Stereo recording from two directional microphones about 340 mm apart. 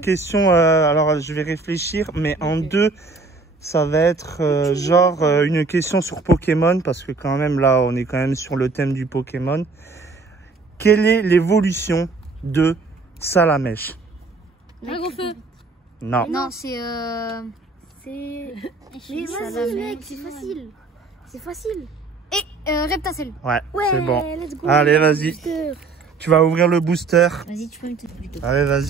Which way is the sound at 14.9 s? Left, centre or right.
Centre.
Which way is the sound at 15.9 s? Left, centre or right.
Centre.